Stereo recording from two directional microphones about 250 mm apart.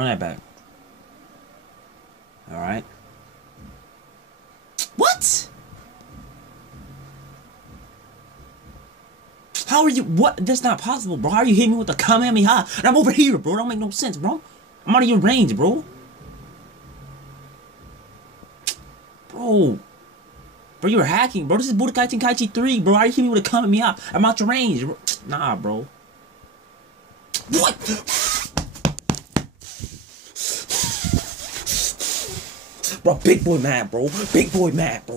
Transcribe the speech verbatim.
about. Alright. What? How are you? What? That's not possible, bro. How are you hitting me with a Kamehameha? And I'm over here, bro. That don't make no sense, bro. I'm out of your range, bro. Bro. Bro, you're hacking, bro. This is Budokai Tenkaichi three, bro. How are you hitting me with a Kamehameha? I'm out your range, bro. Nah, bro. What? Bro, big boy mad, bro. Big boy mad, bro.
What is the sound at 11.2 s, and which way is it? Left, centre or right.
Speech, right.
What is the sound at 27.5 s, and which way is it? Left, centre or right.
Speech, right.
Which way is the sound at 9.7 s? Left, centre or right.
Right.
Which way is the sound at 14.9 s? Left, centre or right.
Right.